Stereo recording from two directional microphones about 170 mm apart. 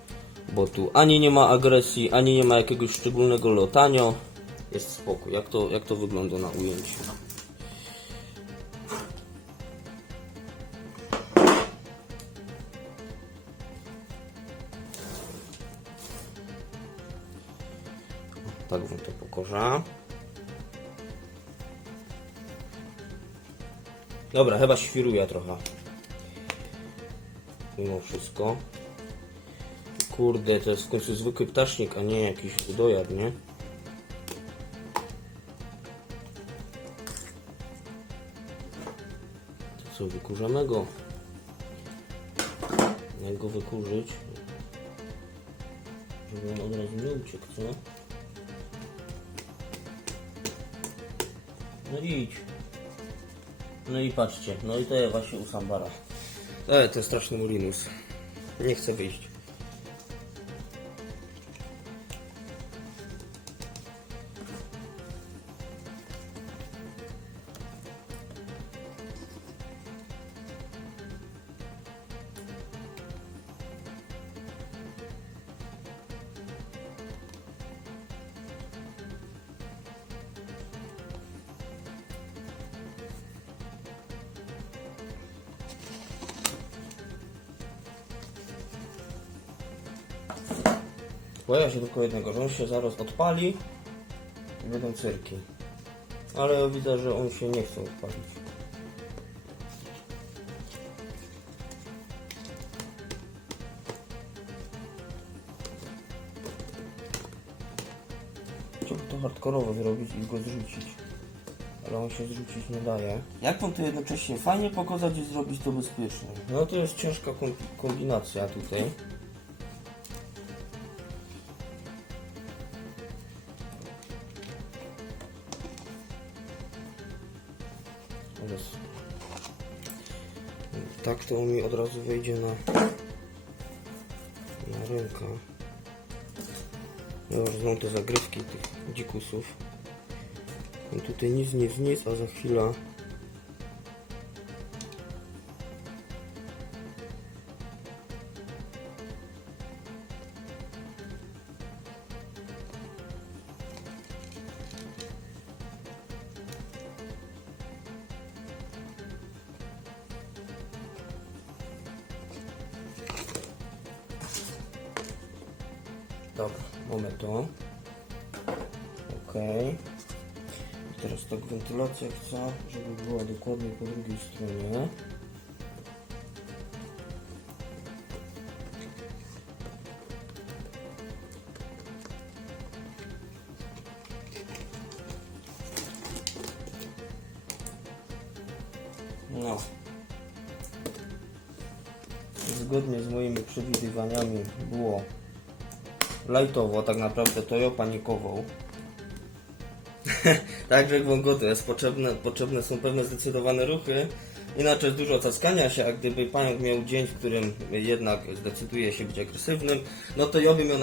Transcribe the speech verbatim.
bo tu ani nie ma agresji, ani nie ma jakiegoś szczególnego lotania. Jest spokój. Jak to, jak to wygląda na ujęciu? Tak wam to pokażę. Dobra, chyba świruję trochę. Mimo wszystko. Kurde, to jest w końcu zwykły ptasznik, a nie jakiś wodojad, nie? To co, wykurzamy go? Jak go wykurzyć? Żeby on od razu nie uciekł, co? No idź. No i patrzcie, no i to jest właśnie u Sambara. E, to jest straszny murinus. Nie chce wyjść. Boję się tylko jednego, że on się zaraz odpali i będą cyrki. Ale ja widzę, że on się nie chce odpalić. Chciałbym to hardkorowo zrobić i go zrzucić. Ale on się zrzucić nie daje. Jak wam to jednocześnie fajnie pokazać i zrobić to bezpiecznie? No to jest ciężka kombinacja tutaj. Tak to mi od razu wejdzie na, na rękę. Ja już znam te zagrywki tych dzikusów. No tutaj nic, nic, nic, a za chwilę dobra, mamy to. Ok. I teraz tak wentylacja chcę, żeby była dokładnie po drugiej stronie. No. Zgodnie z moimi przewidywaniami było lightowo, tak naprawdę to ja panikował. Tak jak wam go to jest potrzebne, potrzebne są pewne zdecydowane ruchy, inaczej dużo caskania się, a gdyby pająk miał dzień, w którym jednak zdecyduje się być agresywnym, no to ja bym miał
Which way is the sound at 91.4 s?
30° left (ahead or behind).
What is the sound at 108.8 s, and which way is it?
Music, 10° left (ahead or behind).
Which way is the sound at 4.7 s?
25° left (ahead or behind).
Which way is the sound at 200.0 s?
65° left (ahead or behind).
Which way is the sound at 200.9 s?
45° left (ahead or behind).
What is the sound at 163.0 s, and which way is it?
Music, 5° right (ahead or behind).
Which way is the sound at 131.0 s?
60° left (ahead or behind).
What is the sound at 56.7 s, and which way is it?
Speech, 70° left (ahead or behind).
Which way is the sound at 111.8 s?
Centre (ahead or behind).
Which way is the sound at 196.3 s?
25° left (ahead or behind).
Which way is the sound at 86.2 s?
Centre (ahead or behind).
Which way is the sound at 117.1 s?
50° left (ahead or behind).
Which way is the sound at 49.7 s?
10° right (ahead or behind).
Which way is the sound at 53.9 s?
30° left (ahead or behind).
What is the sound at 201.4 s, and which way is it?
Speech, 60° left (ahead or behind).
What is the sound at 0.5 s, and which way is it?
Speech, 35° left (ahead or behind).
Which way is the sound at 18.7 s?
20° left (ahead or behind).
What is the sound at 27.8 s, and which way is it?
Speech, 35° left (ahead or behind).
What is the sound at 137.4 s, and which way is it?
Speech, 45° left (ahead or behind).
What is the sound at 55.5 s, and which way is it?
Speech, 15° left (ahead or behind).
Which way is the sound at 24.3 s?
35° left (ahead or behind).